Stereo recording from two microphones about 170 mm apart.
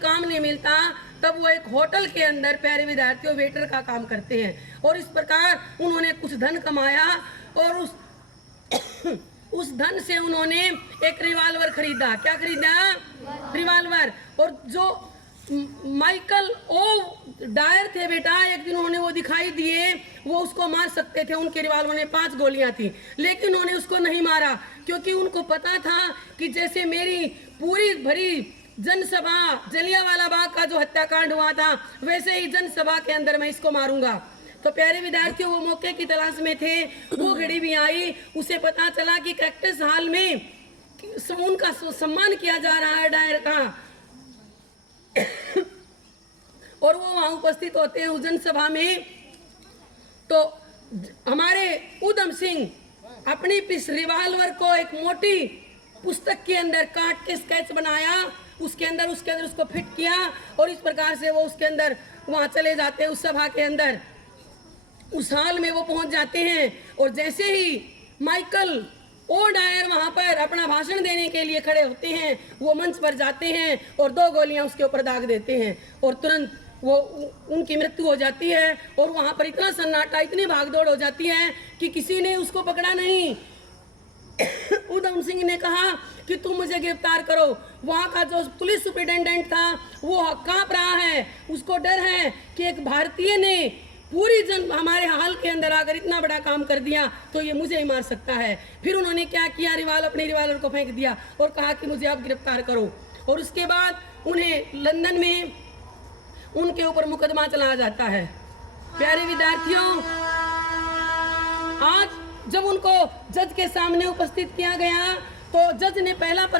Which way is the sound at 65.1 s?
60° right (ahead or behind).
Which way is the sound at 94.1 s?
55° right (ahead or behind).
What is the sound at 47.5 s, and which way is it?
A woman's voice, 60° right (ahead or behind).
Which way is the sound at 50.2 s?
65° right (ahead or behind).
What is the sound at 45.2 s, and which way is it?
Cough, 60° right (ahead or behind).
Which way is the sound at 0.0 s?
65° right (ahead or behind).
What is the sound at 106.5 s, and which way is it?
A woman's voice, 65° right (ahead or behind).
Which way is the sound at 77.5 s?
65° right (ahead or behind).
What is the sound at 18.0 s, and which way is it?
A man's voice, 60° right (ahead or behind).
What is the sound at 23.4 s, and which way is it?
A man's voice, 65° right (ahead or behind).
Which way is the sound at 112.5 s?
60° right (ahead or behind).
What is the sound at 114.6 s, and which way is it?
Speech, 25° left (ahead or behind).